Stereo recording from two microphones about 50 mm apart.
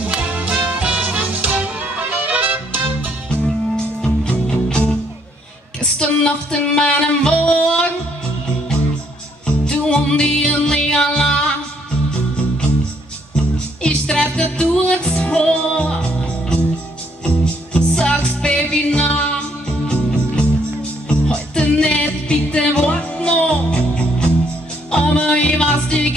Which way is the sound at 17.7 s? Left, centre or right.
Centre.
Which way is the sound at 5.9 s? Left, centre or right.
Centre.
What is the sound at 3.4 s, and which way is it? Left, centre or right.
Music, centre.